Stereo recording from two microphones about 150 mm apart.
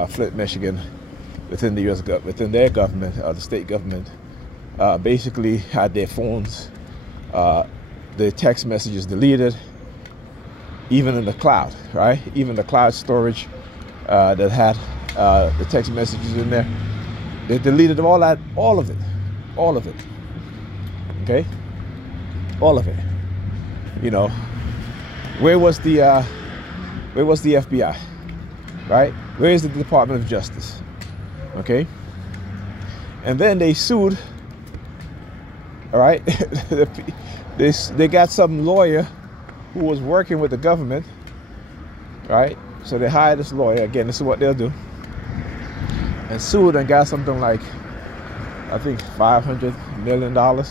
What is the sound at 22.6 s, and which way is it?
Speech, 75° right (ahead or behind).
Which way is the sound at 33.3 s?
75° right (ahead or behind).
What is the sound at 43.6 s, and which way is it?
Speech, 50° right (ahead or behind).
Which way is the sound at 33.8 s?
75° right (ahead or behind).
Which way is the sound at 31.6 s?
85° right.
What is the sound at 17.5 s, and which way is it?
Speech, 75° right (ahead or behind).